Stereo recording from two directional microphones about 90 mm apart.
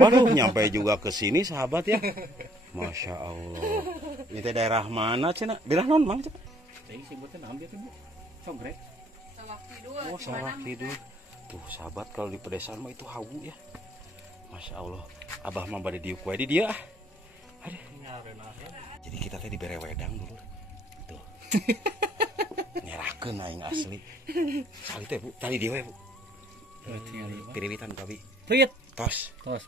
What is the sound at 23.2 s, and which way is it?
Speech, 75° right (ahead or behind).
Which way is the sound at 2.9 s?
35° right (ahead or behind).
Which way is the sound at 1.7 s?
25° right (ahead or behind).